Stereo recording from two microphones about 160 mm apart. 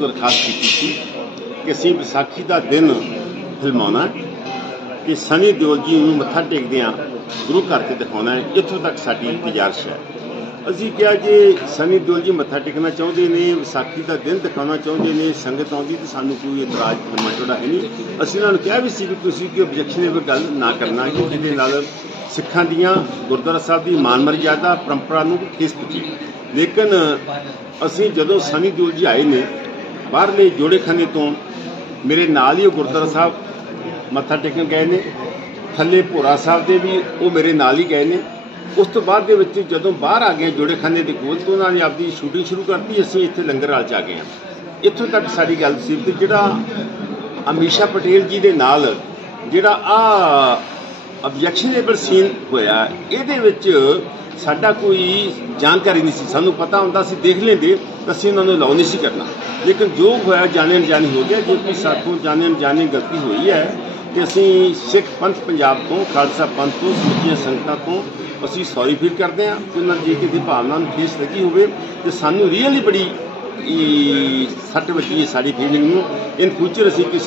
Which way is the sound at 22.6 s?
20° right (ahead or behind).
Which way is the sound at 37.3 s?
30° right (ahead or behind).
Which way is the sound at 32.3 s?
25° right (ahead or behind).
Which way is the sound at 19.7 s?
20° right (ahead or behind).